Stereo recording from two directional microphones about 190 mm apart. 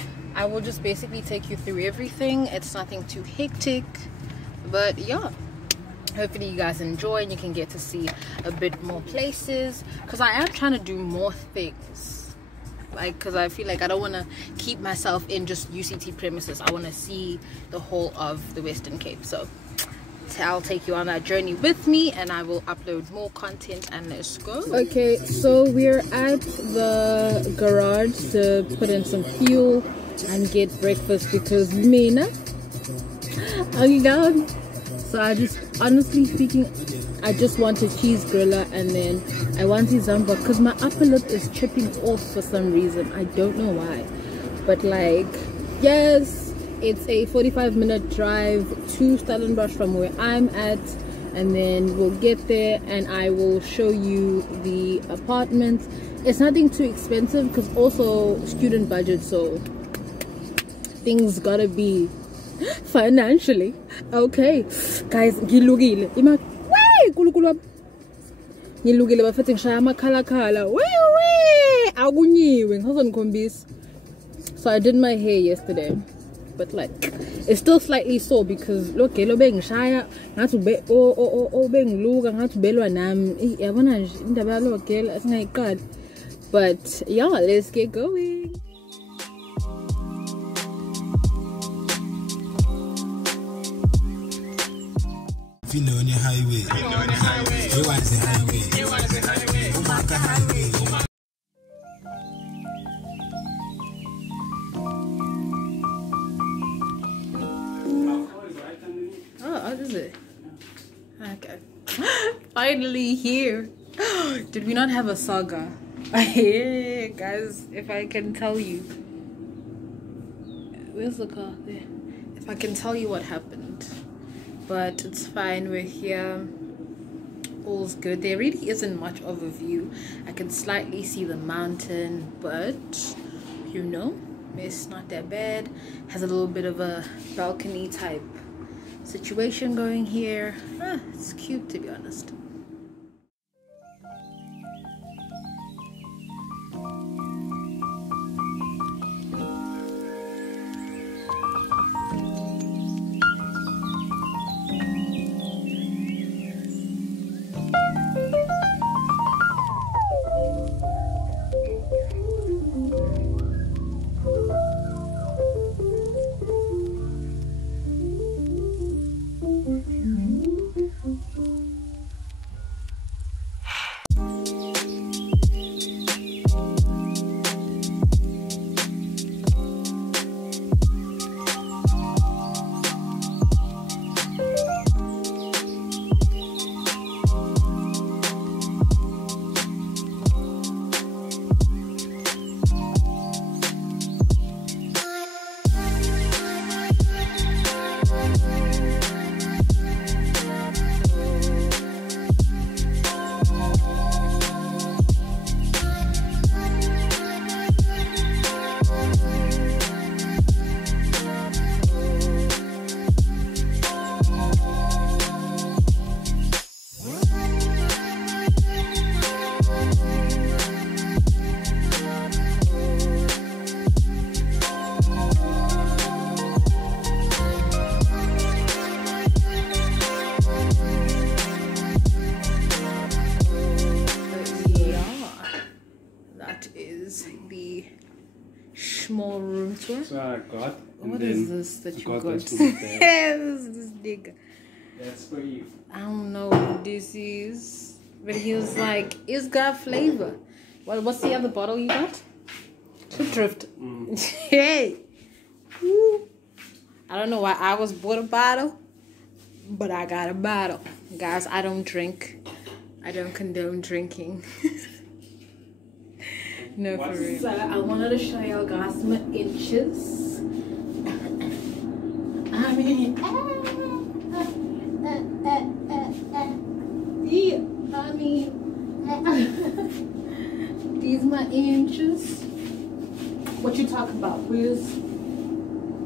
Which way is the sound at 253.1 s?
15° right (ahead or behind).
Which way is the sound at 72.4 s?
60° right (ahead or behind).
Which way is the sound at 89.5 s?
Centre (ahead or behind).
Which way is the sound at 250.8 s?
15° right (ahead or behind).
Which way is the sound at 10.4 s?
Centre (ahead or behind).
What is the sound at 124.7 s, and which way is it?
Speech, 5° right (ahead or behind).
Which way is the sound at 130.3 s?
5° right (ahead or behind).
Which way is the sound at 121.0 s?
30° right (ahead or behind).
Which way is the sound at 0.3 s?
15° right (ahead or behind).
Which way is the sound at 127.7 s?
10° right (ahead or behind).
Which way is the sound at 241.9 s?
20° right (ahead or behind).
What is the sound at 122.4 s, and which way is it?
Speech, centre (ahead or behind).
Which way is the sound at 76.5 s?
Centre (ahead or behind).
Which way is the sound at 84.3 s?
15° right (ahead or behind).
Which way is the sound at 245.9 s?
Centre (ahead or behind).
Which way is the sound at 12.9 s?
10° right (ahead or behind).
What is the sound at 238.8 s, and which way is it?
A woman's voice, 10° right (ahead or behind).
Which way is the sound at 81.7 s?
5° right (ahead or behind).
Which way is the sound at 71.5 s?
Centre (ahead or behind).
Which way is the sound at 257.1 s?
10° right (ahead or behind).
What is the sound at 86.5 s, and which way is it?
Speech, centre (ahead or behind).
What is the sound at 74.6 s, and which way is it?
Speech, centre (ahead or behind).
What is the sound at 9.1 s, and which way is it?
Speech, 20° right (ahead or behind).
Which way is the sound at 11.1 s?
15° right (ahead or behind).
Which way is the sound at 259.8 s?
Centre (ahead or behind).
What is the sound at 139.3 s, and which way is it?
A woman's voice, 10° right (ahead or behind).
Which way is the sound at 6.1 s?
10° right (ahead or behind).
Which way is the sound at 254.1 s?
10° right (ahead or behind).